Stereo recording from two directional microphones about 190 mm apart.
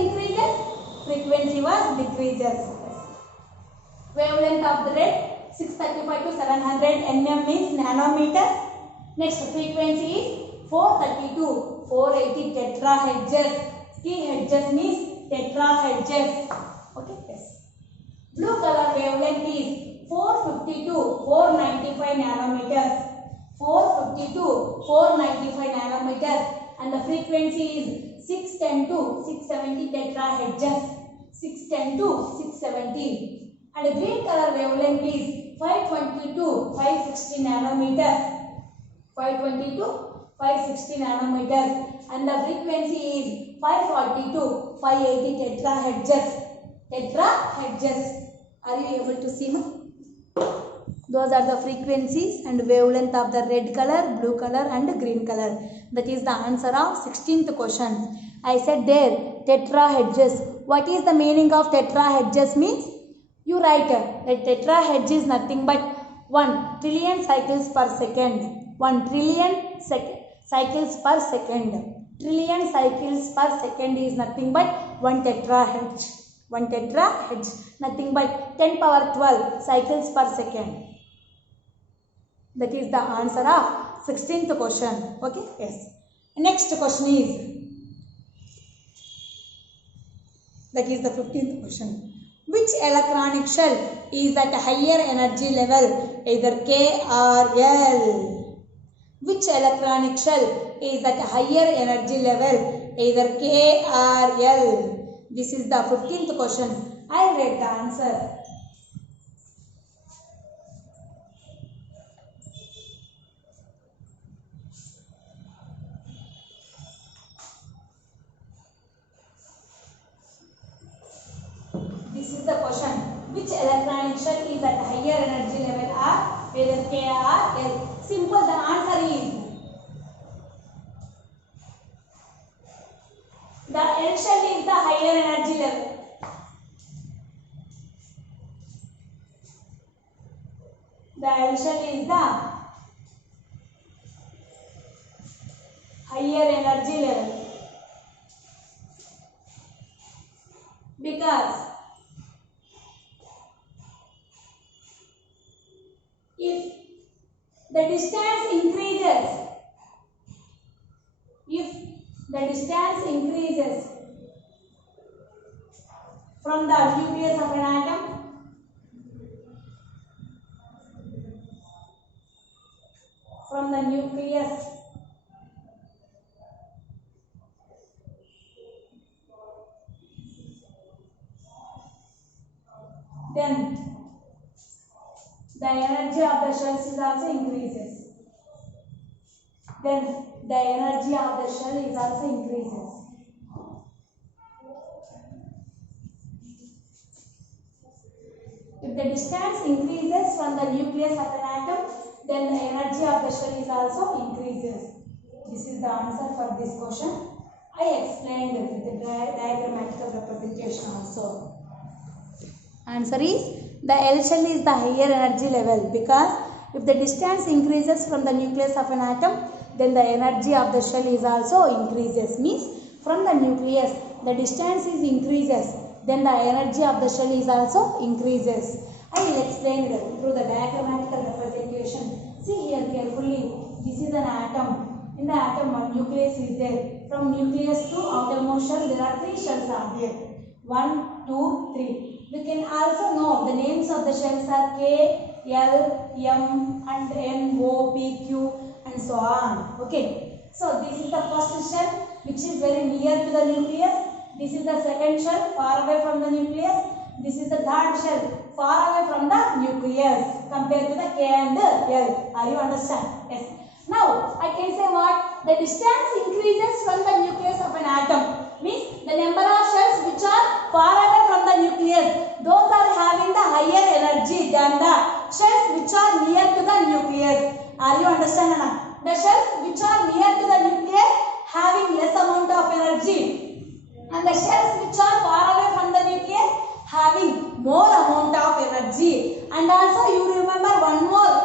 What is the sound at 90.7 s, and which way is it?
A woman's voice, 15° right (ahead or behind).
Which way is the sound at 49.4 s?
50° right (ahead or behind).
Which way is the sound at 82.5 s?
10° right (ahead or behind).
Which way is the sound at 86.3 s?
20° right (ahead or behind).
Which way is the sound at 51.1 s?
15° right (ahead or behind).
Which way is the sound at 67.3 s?
10° right (ahead or behind).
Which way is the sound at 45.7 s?
15° right (ahead or behind).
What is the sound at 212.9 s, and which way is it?
A woman's voice, 5° right (ahead or behind).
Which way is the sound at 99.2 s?
20° right (ahead or behind).